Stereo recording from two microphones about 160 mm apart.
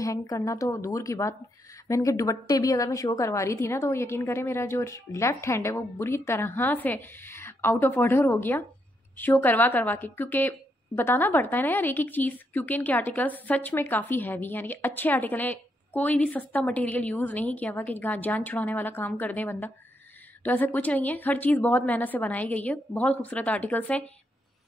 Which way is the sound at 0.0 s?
20° left (ahead or behind).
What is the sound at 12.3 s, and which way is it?
Speech, 10° left (ahead or behind).